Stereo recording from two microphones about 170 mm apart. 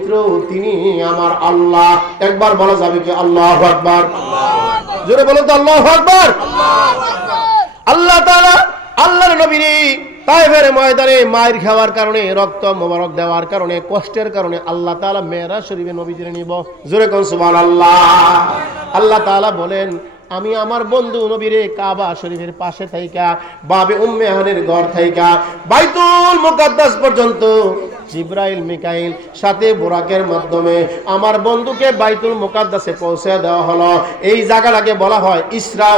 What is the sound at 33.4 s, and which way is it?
A man's voice, 20° right (ahead or behind).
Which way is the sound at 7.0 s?
20° left (ahead or behind).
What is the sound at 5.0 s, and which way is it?
A man's voice, 25° right (ahead or behind).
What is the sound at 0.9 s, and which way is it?
A man's voice, 25° right (ahead or behind).